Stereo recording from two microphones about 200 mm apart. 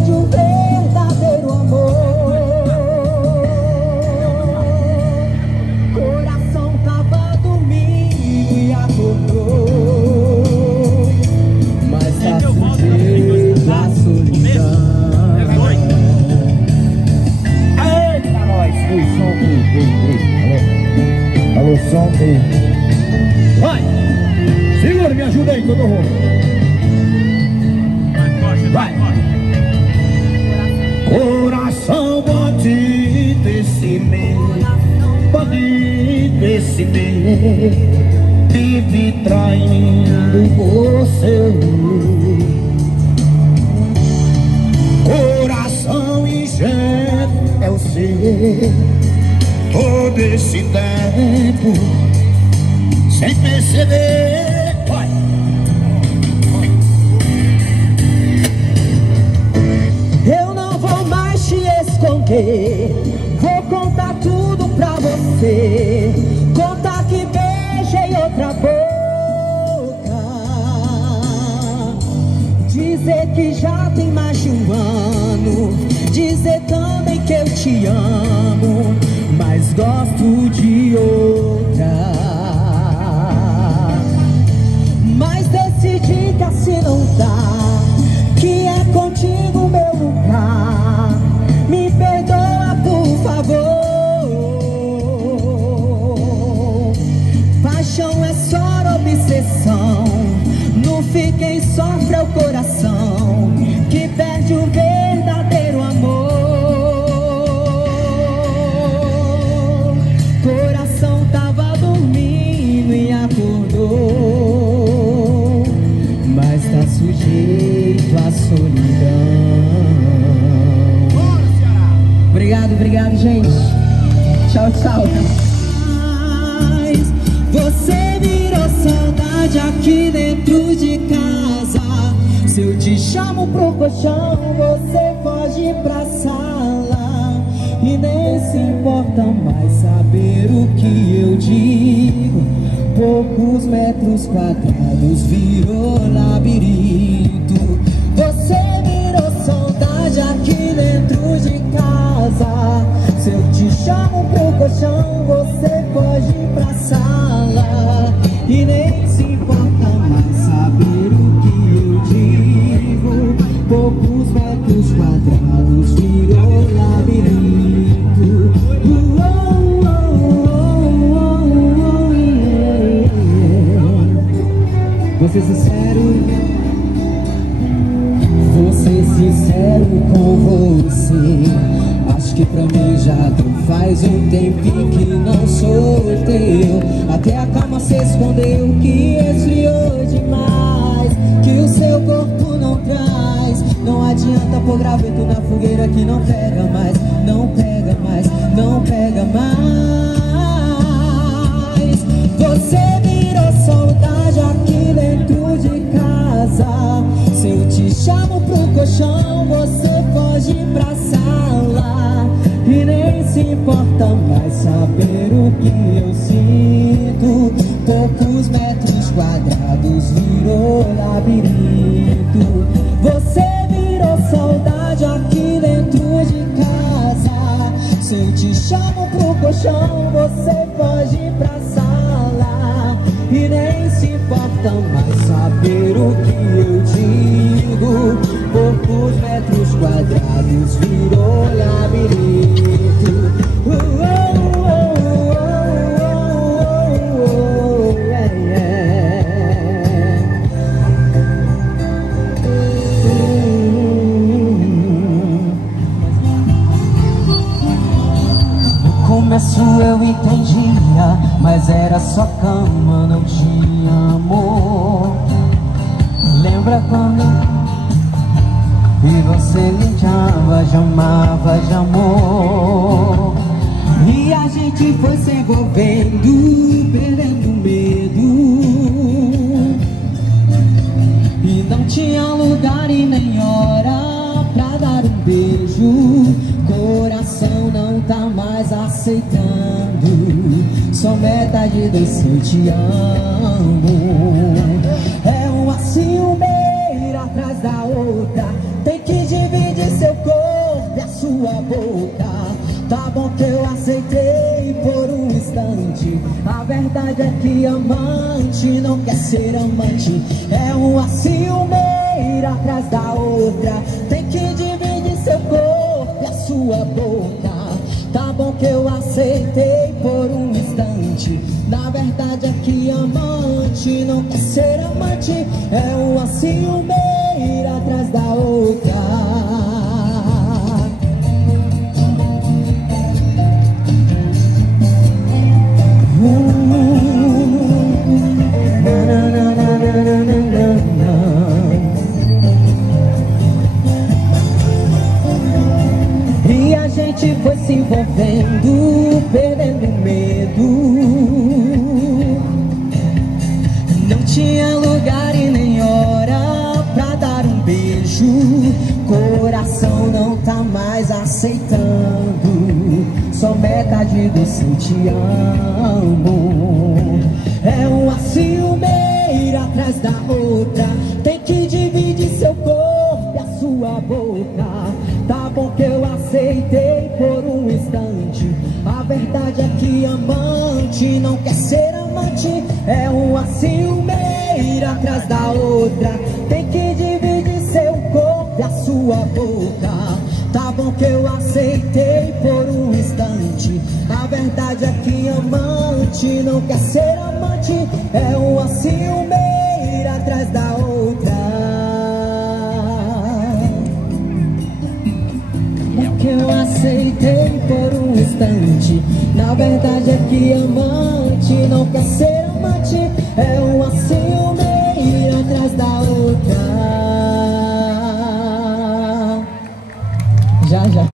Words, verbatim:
de um verdadeiro amor. Coração tava dormindo e acordou, mas tá sujeito à solidão. Eita, nós! Oi, som, ei, ei, ei, alô, alô, som, ei. Vai! Segura, me ajuda aí, todo mundo. Vai! Coração bandido esse mês, bandido esse mês, vive traindo você. Coração ingênuo é o seu, todo esse tempo, sem perceber. Vai! Eu não vou mais te esconder, vou contar tudo pra você. Contar que beijei outra boca, dizer que já tem mais de um ano, dizer também que eu te amo, mas gosto de outra. Mas decidi que assim não dá, que é contigo meu lugar. Me perdoa, por favor. Paixão é só obsessão, não fique quem sofre é o coração, que perde o verdadeiro amor. Coração tava dormindo e acordou, mas tá sujeito à solidão. Obrigado, obrigado, gente. Tchau, tchau. Você virou saudade aqui dentro de casa. Se eu te chamo pro colchão, você foge pra sala e nem se importa mais saber o que eu digo. Poucos metros quadrados virou labirinto. Você virou saudade aqui dentro de casa. Se eu te chamo pro colchão, você foge pra sala e nem se importa mais saber o que eu digo. Poucos metros quadrados virou labirinto. Oh, oh, oh, oh, oh, yeah. Vou ser sincero, vou ser sincero com você. Acho que pra mim já não faz um tempinho que não sou teu. Até a calma se escondeu, que esfriou demais, que o seu corpo não traz. Não adianta pôr graveto na fogueira que não pega mais, não pega mais, não pega mais. Você virou saudade aqui dentro de casa. Se eu te chamo pro colchão, você foge pra Sala, e nem se importa mais saber o que eu sinto. Poucos metros quadrados virou labirinto. Você virou saudade aqui dentro de casa. Se eu te chamo pro colchão, você pode ir pra sala. E nem se importa mais saber o que eu digo. Poucos metros quadrados virou labirinto. uh, oh, oh, oh, oh, oh, yeah, yeah. No começo eu entendia, mas era só cama, não tinha amor. Lembra quando e você me amava, já amava de amor. E a gente foi se envolvendo, perdendo medo. E não tinha lugar e nem hora pra dar um beijo. Coração não tá mais aceitando. Só metade desse eu te amo. É uma ciumeira atrás da outra. Tem que dividir seu corpo e a sua boca. Tá bom que eu aceitei por um instante. A verdade é que amante não quer ser amante. É uma ciumeira atrás da outra. Tem que dividir seu corpo e a sua boca. Tá bom que eu aceitei por um instante. Na verdade é que amante não quer ser amante. É uma ciumeira atrás da outra. E a gente foi se envolvendo, perdendo medo. Não tinha lugar e nem hora pra dar um beijo. Coração não tá mais aceitando. Só metade do seu te amo. É uma ciumeira atrás da outra. Tem que dividir seu corpo e a sua boca. Tá bom que eu aceitei por um instante. A verdade é que amante não quer ser amante. É uma ciumeira atrás da outra. Tem que dividir seu corpo e a sua boca. Tá bom que eu aceitei por um instante. A verdade é que amante não quer ser amante. É uma ciumeira atrás da outra. Que eu aceitei por um instante. Na verdade é que amante não quer ser amante. É uma ciumeira atrás da outra. Já, já.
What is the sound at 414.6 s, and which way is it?
Music, 15° left (ahead or behind).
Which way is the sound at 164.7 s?
Centre (ahead or behind).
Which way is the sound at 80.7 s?
5° right (ahead or behind).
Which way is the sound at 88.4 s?
15° left (ahead or behind).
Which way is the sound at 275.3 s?
50° left (ahead or behind).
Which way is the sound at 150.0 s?
20° left (ahead or behind).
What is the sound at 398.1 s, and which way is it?
Music, 15° left (ahead or behind).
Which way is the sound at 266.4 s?
20° left (ahead or behind).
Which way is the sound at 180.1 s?
20° left (ahead or behind).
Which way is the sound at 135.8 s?
15° left (ahead or behind).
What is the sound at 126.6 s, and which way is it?
Music, centre (ahead or behind).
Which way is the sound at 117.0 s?
Centre (ahead or behind).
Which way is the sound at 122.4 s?
Centre (ahead or behind).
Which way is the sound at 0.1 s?
Centre (ahead or behind).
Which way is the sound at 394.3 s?
15° left (ahead or behind).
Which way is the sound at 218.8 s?
20° left (ahead or behind).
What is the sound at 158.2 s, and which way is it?
Music, 35° left (ahead or behind).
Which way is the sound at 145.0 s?
Centre (ahead or behind).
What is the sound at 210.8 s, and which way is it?
Music, centre (ahead or behind).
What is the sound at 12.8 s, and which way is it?
Music, centre (ahead or behind).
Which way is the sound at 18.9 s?
Centre (ahead or behind).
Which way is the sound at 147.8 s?
20° left (ahead or behind).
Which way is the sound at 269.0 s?
15° left (ahead or behind).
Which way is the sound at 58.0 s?
Centre (ahead or behind).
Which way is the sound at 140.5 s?
5° left (ahead or behind).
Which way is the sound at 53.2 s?
Centre (ahead or behind).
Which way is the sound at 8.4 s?
Centre (ahead or behind).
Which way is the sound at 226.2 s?
15° left (ahead or behind).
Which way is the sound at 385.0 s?
5° left (ahead or behind).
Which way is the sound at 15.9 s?
Centre (ahead or behind).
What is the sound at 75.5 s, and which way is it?
Music, centre (ahead or behind).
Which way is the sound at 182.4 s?
30° left (ahead or behind).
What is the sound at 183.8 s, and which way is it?
Music, centre (ahead or behind).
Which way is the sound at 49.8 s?
Centre (ahead or behind).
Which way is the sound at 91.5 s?
Centre (ahead or behind).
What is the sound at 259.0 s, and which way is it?
Music, 25° left (ahead or behind).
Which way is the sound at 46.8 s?
5° left (ahead or behind).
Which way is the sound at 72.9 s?
5° left (ahead or behind).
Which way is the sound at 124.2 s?
Centre (ahead or behind).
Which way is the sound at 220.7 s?
15° left (ahead or behind).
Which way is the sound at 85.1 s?
Centre (ahead or behind).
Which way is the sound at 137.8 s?
Centre (ahead or behind).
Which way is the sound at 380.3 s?
15° left (ahead or behind).